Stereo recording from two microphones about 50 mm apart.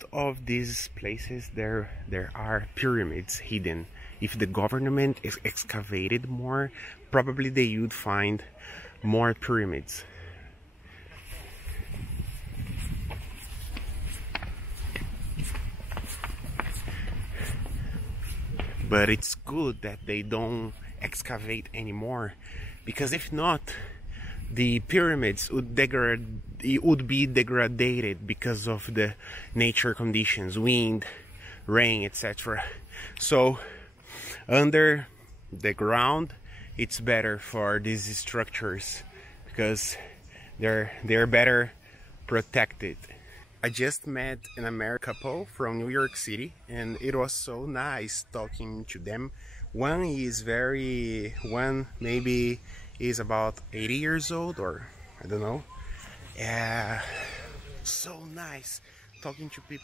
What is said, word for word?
of these places there there are pyramids hidden. If the government is excavated more, probably they would find more pyramids. But it's good that they don't excavate anymore, because if not, the pyramids would degrade, it would be degraded because of the nature conditions, wind, rain, et cetera. So under the ground, it's better for these structures because they're they're better protected. I just met an American couple from New York City, and it was so nice talking to them. One is very, one maybe is about eighty years old, or I don't know. Uh, so nice talking to people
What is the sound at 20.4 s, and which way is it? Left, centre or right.
Speech, left.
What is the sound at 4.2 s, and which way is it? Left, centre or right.
A man's voice, left.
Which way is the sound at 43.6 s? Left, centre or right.
Centre.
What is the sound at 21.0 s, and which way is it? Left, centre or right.
Speech, centre.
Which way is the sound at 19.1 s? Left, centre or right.
Left.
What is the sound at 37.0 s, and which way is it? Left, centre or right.
Speech, left.